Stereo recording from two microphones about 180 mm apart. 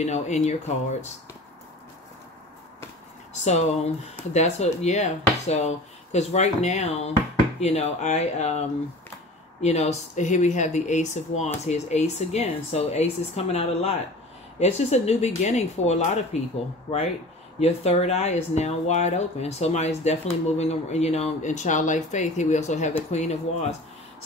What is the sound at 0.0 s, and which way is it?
Speech, 40° left (ahead or behind).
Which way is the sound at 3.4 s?
35° left (ahead or behind).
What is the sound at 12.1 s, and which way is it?
Speech, 35° left (ahead or behind).